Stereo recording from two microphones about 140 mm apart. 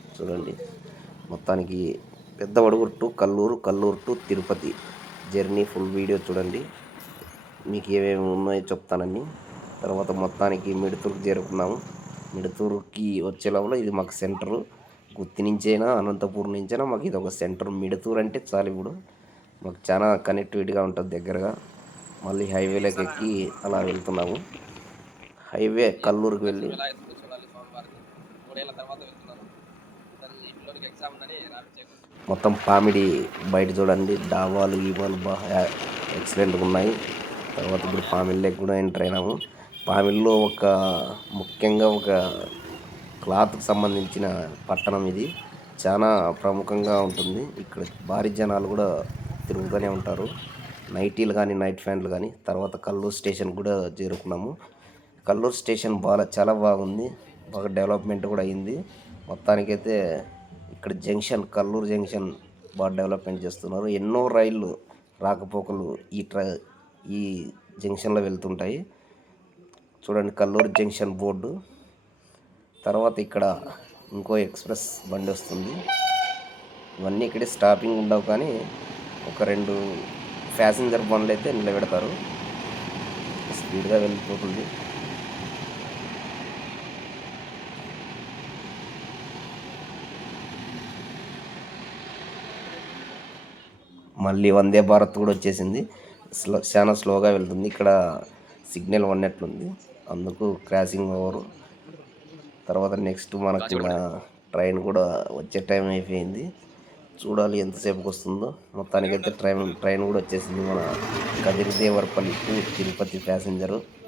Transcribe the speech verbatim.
చూడండి మొత్తానికి Peddavadugur to Kalluru, Kalluru to Tirupati journey full video చూడండి. మీకు ఏమేమి ఉన్నాయో చెప్తానని. తర్వాత మొత్తానికి మిడుతూరుకు చేరుకున్నాము. మిడుతూరుకి వచ్చే లోపల ఇది మాకు సెంటరు. గుత్తి నుంచైనా అనంతపూర్ నుంచైనా మాకు ఇది ఒక సెంటర్. మిడుతూరు అంటే చాలు ఇప్పుడు మాకు చాలా కనెక్టివిటీగా ఉంటుంది దగ్గరగా. మళ్ళీ హైవేలోకి ఎక్కి అలా వెళ్తున్నాము. హైవే కల్లూరుకి వెళ్ళి మొత్తం పామిడి బయట చూడండి, డాబాలు గీబాలు బాగా ఎక్సలెంట్గా ఉన్నాయి. తర్వాత ఇప్పుడు పామిడిలోకి కూడా ఎంటర్ అయినాము. పామిడిలో ఒక ముఖ్యంగా ఒక క్లాత్కి సంబంధించిన పట్టణం ఇది. చాలా ప్రముఖంగా ఉంటుంది. ఇక్కడ భారీ జనాలు కూడా తిరుగుతూనే ఉంటారు, నైటీలు కానీ నైట్ ఫ్యాన్లు కానీ. తర్వాత కల్లూరు స్టేషన్ కూడా చేరుకున్నాము. కల్లూరు స్టేషన్ బాగా చాలా బాగుంది, బాగా డెవలప్మెంట్ కూడా అయింది. మొత్తానికైతే ఇక్కడ జంక్షన్ కల్లూరు జంక్షన్ బాగా డెవలప్మెంట్ చేస్తున్నారు. ఎన్నో రైళ్ళు రాకపోకలు ఈ ట్రై ఈ జంక్షన్లో వెళ్తుంటాయి. చూడండి కల్లూరు జంక్షన్ బోర్డు. తర్వాత ఇక్కడ ఇంకో ఎక్స్ప్రెస్ బండి వస్తుంది. ఇవన్నీ ఇక్కడే స్టాపింగ్ ఉండవు, కానీ ఒక రెండు ప్యాసింజర్ బండ్లు అయితే నిలబెడతారు. స్పీడ్గా వెళ్ళిపోతుంది. మళ్ళీ వందే భారత్ కూడా వచ్చేసింది. స్లో చాలా స్లోగా వెళ్తుంది. ఇక్కడ సిగ్నల్ ఉన్నట్లుంది, అందుకు క్రాసింగ్ ఓవర్. తర్వాత నెక్స్ట్ మనకు ట్రైన్ కూడా వచ్చే టైం అయిపోయింది. చూడాలి ఎంతసేపుకి వస్తుందో. మొత్తానికైతే ట్రైన్ ట్రైన్ కూడా వచ్చేసింది. మన కదిరిదేవరపల్లి టు తిరుపతి ప్యాసింజరు.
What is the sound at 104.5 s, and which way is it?
Speech, centre (ahead or behind).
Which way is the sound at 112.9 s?
10° right (ahead or behind).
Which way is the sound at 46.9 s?
10° right (ahead or behind).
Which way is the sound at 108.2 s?
10° right (ahead or behind).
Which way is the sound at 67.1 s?
5° left (ahead or behind).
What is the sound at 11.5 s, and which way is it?
Speech, 5° right (ahead or behind).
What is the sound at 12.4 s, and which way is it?
Speech, 15° right (ahead or behind).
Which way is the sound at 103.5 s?
15° left (ahead or behind).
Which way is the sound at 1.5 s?
20° right (ahead or behind).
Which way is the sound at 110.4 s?
10° right (ahead or behind).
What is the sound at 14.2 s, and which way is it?
Speech, 15° right (ahead or behind).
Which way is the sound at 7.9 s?
15° right (ahead or behind).